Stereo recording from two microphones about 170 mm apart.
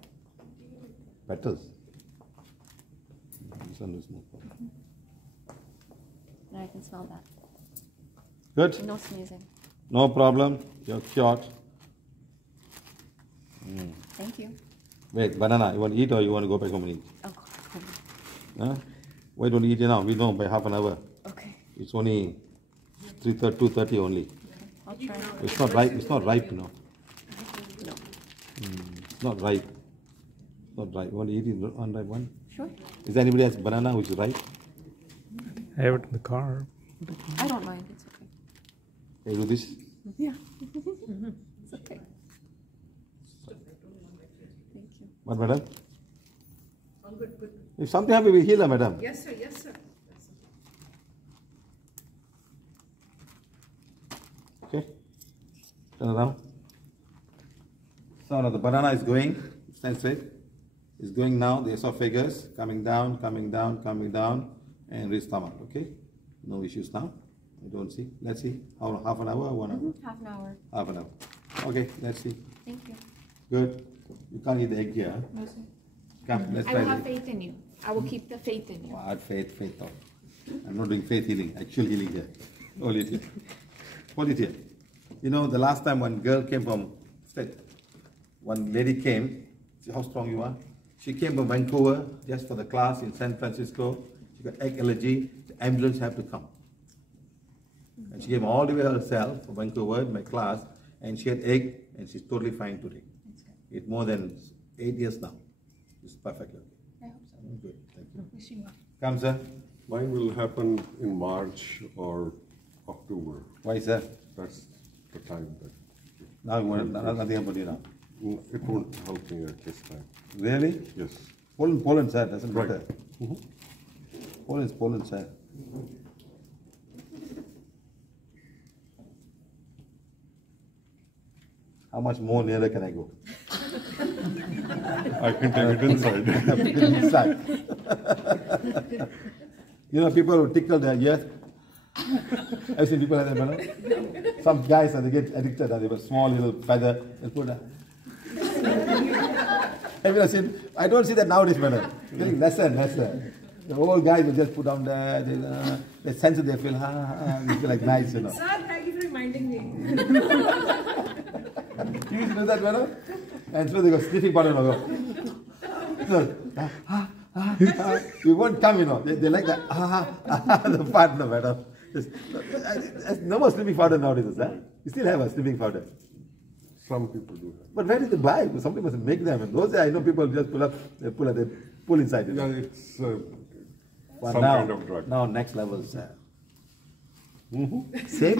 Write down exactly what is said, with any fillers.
Petals. This one is more. No, I can smell that. Good? No sneezing. No problem. You're cured. Mm. Thank you. Wait, banana. You want to eat or you want to go back home and eat? Oh, go home. Huh? Why don't you eat it now? We know by half an hour. Okay. It's only three thirty, two thirty only. Okay. I'll try. It's not ripe. It's not ripe, you know. No. Mm, it's not ripe. It's not ripe. You want to eat it unripe one? Sure. Is there anybody else banana which is ripe? I have it in the car. I don't mind. It's okay. Can you do this? Yeah. It's okay. Thank you. What, madam? Oh, good, good. If something happens, we heal her, madam. Yes, sir. Yes, sir. Yes, sir. Okay. Turn around. So now the banana is going. Stand straight. It's going now. The esophagus coming down, coming down, coming down, and reach stomach. Okay. No issues now. I don't see. Let's see. How half an hour or one hour? Mm-hmm. Half an hour. Half an hour. Okay. Let's see. Thank you. Good. You can't eat the egg here. No, sir. Come, let's I try will have it. faith in you. I will keep the faith in you. What faith, faith. Oh. I'm not doing faith healing, actual healing here. Hold it here. Hold it here. You know, the last time one girl came from, one lady came, see how strong you are? She came from Vancouver just for the class in San Francisco. She got egg allergy. The ambulance had to come. And she came all the way herself from Vancouver in my class, and she had egg, and she's totally fine today. It's more than eight years now. It's perfectly okay. I hope so. Good. Thank you. Wishing you well. Come, sir. Mine will happen in March or October. Why, sir? That's the time that... Now you want nothing about you now? It won't help me at this time. Really? Yes. Poland, Poland, sir. Doesn't right. matter. Mm-hmm. Poland is Poland, sir. How much more nearer can I go? I can take it inside. inside. You know, people who tickle their ears. I've seen people like that, no? Some guys, they get addicted, they have a small little feather, they'll put that. Have you seen? I don't see that nowadays, man. Lesser and lesser. The old guys will just put down there, they, uh, they sense it, they feel, ha, ha, ha, they feel like nice, you know. Sir, thank you for reminding me. You used to do that, man? And so they go sniffing part of it. So, ah, ah, ah, ah. We won't come, you know. They, they like the ah, ah, ah, the part, no, madam. No more sleeping powder nowadays, sir. You still have a sleeping powder. Some people do have. But where did they buy? Somebody must make them. And those days, I know people just pull up, they pull up, they pull inside. Yeah, it's uh, some now, kind of drug. Now, next level, sir. Mm-hmm. Same.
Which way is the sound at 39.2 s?
30° right (ahead or behind).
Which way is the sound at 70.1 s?
Centre (ahead or behind).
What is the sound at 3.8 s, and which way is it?
Speech, 25° right (ahead or behind).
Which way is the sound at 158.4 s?
90° left.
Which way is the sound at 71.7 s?
25° left (ahead or behind).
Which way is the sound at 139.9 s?
20° left (ahead or behind).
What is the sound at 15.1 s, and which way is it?
A man's voice, 30° right (ahead or behind).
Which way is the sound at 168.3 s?
30° left (ahead or behind).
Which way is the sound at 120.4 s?
20° left (ahead or behind).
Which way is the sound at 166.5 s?
Centre (ahead or behind).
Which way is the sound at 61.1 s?
30° left (ahead or behind).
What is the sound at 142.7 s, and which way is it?
A man's voice, 30° left (ahead or behind).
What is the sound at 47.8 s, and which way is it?
A man's voice, 25° right (ahead or behind).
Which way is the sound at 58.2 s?
10° left (ahead or behind).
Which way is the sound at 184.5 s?
15° right (ahead or behind).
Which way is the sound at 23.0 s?
30° right (ahead or behind).